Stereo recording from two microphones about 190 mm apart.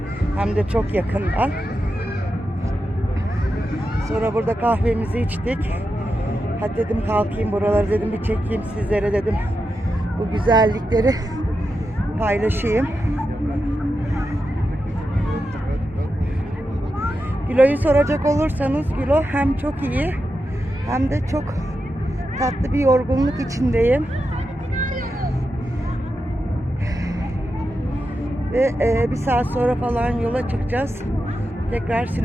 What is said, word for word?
Hem de çok yakından. Sonra burada kahvemizi içtik. Hadi dedim kalkayım buraları dedim bir çekeyim sizlere dedim. Bu güzellikleri paylaşayım. Gülo'yu soracak olursanız Gülo hem çok iyi hem de çok tatlı bir yorgunluk içindeyim. Ve e, bir saat sonra falan yola çıkacağız. Tekrar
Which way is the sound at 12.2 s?
10° right (ahead or behind).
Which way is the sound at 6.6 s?
10° right (ahead or behind).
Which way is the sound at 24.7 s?
45° right (ahead or behind).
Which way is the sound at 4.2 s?
10° right (ahead or behind).